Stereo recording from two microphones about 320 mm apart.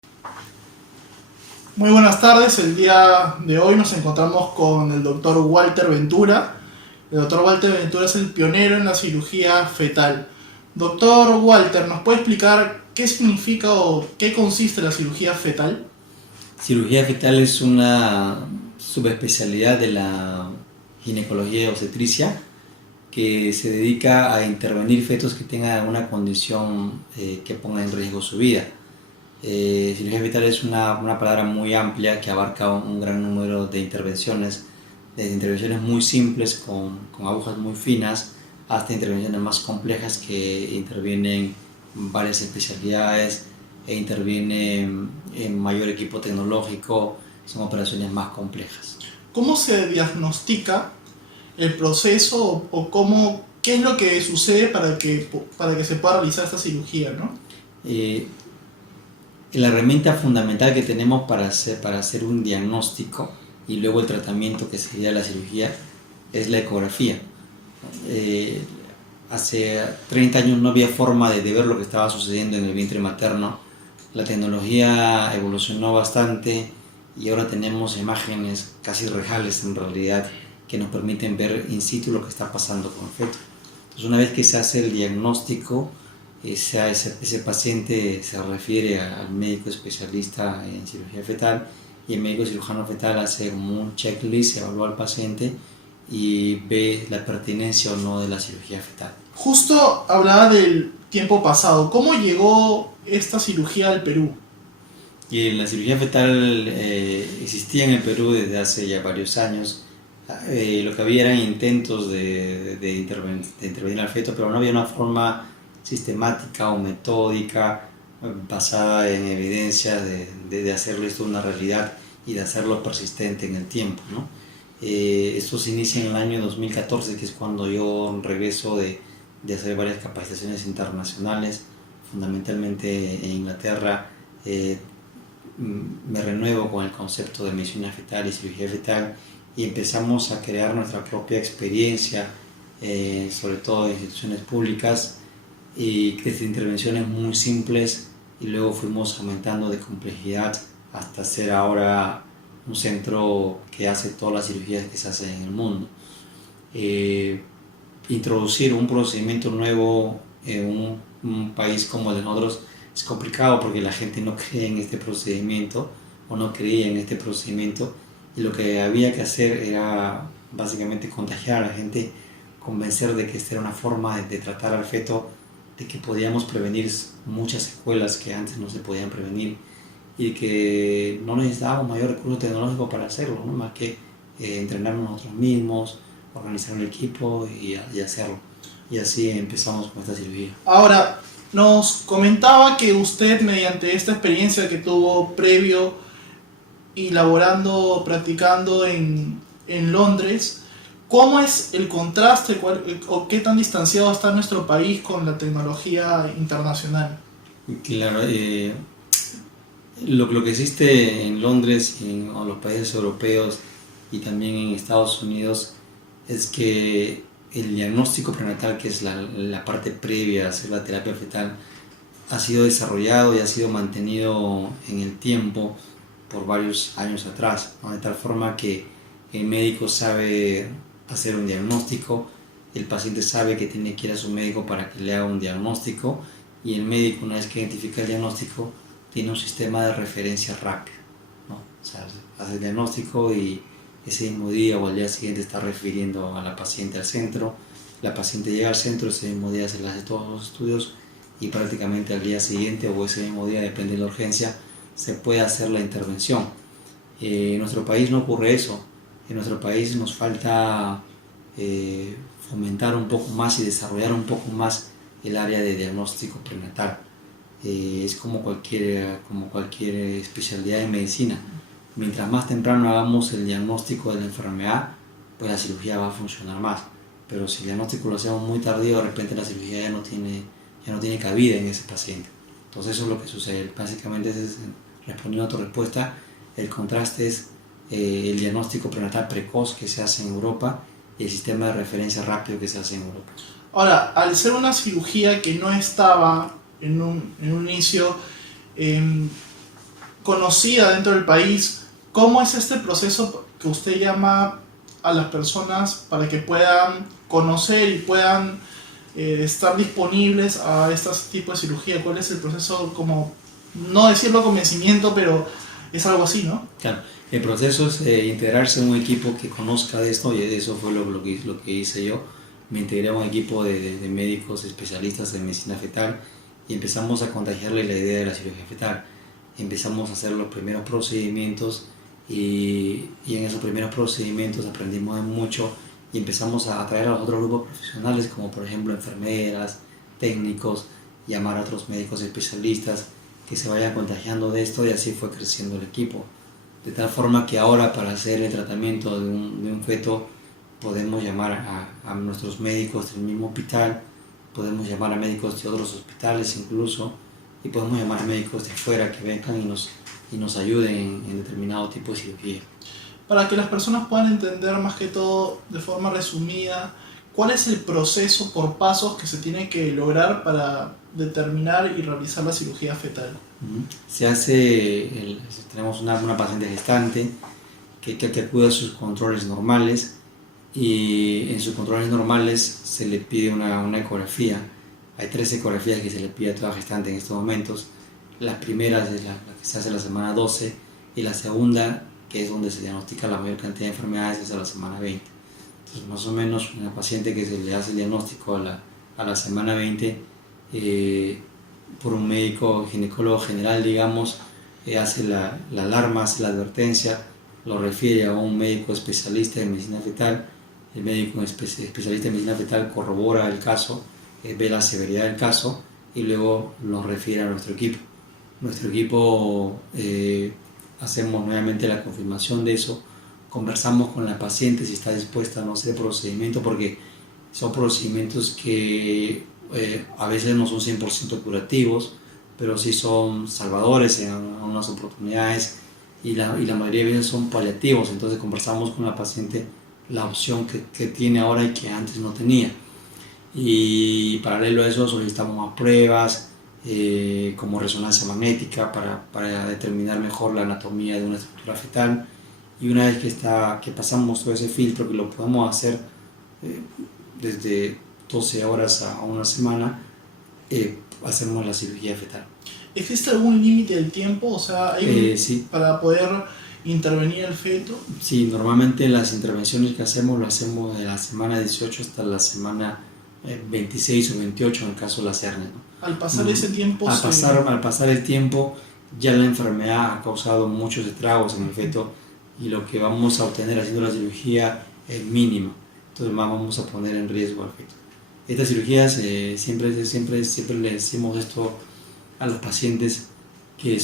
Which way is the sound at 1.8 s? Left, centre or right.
Centre.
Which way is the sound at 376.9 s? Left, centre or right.
Centre.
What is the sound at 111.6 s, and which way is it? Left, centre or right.
Speech, centre.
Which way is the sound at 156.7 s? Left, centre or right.
Centre.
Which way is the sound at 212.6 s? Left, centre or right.
Centre.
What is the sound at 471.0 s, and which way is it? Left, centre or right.
Speech, centre.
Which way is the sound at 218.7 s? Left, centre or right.
Centre.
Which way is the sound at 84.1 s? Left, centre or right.
Centre.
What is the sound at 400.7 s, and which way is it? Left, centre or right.
Speech, centre.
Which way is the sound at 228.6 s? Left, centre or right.
Centre.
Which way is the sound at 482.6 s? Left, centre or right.
Centre.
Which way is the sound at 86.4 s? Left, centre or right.
Centre.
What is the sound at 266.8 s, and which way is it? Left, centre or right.
Speech, centre.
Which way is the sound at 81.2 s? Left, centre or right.
Centre.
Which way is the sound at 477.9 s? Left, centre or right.
Centre.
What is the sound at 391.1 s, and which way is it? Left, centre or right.
Speech, centre.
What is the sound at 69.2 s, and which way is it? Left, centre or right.
Speech, centre.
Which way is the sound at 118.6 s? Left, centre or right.
Centre.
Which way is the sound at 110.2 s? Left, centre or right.
Centre.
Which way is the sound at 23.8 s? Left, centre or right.
Centre.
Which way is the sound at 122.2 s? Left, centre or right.
Centre.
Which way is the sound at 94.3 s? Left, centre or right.
Centre.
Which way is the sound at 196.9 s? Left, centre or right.
Centre.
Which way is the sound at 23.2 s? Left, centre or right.
Centre.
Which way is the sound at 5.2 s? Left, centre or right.
Centre.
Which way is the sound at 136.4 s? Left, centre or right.
Centre.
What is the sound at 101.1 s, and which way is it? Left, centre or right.
Speech, centre.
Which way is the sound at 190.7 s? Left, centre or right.
Centre.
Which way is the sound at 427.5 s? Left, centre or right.
Centre.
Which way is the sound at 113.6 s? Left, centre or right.
Centre.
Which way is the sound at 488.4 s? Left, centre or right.
Centre.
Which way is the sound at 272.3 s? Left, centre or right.
Centre.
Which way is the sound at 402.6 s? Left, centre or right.
Centre.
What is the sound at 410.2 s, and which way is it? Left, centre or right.
Speech, centre.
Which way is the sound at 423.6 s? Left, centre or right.
Centre.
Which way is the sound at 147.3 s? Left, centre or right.
Centre.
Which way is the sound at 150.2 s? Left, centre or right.
Centre.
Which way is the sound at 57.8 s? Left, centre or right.
Centre.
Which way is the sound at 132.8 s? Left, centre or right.
Centre.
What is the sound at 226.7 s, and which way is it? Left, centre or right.
Speech, centre.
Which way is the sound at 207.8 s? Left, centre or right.
Centre.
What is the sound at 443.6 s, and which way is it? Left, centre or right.
Speech, centre.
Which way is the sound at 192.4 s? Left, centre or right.
Centre.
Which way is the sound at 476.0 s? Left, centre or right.
Centre.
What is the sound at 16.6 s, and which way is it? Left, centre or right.
Speech, centre.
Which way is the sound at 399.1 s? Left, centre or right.
Centre.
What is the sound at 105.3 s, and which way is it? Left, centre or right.
Speech, centre.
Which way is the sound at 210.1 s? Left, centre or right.
Centre.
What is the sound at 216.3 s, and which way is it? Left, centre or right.
Speech, centre.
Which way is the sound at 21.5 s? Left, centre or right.
Centre.